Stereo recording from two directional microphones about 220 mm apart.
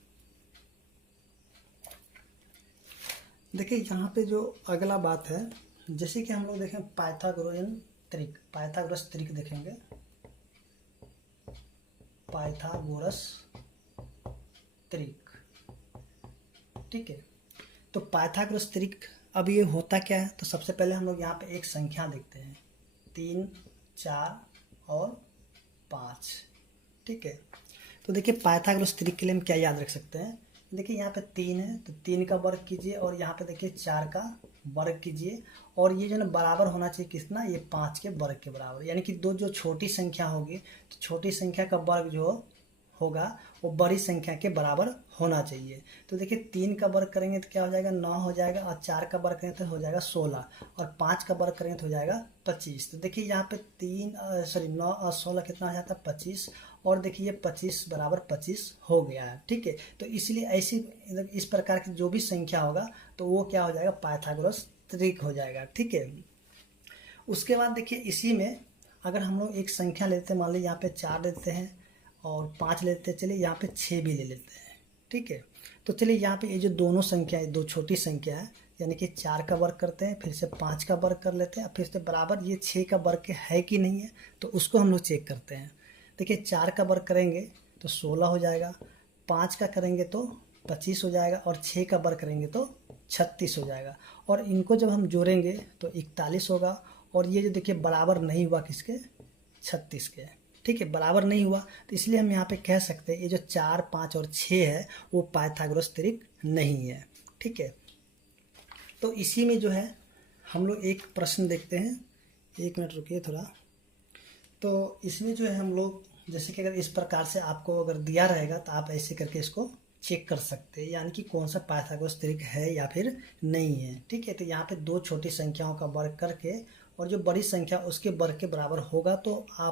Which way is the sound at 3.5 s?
45° right (ahead or behind).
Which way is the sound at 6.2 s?
50° right (ahead or behind).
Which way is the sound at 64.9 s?
45° right (ahead or behind).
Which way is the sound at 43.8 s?
45° right (ahead or behind).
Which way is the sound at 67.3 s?
50° right (ahead or behind).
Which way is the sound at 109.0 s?
45° right (ahead or behind).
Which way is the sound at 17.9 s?
50° right (ahead or behind).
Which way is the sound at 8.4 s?
50° right (ahead or behind).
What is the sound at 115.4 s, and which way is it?
Speech, 50° right (ahead or behind).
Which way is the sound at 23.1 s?
50° right (ahead or behind).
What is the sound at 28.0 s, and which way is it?
A man's voice, 40° right (ahead or behind).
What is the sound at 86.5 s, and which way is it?
Speech, 45° right (ahead or behind).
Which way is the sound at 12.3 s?
50° right (ahead or behind).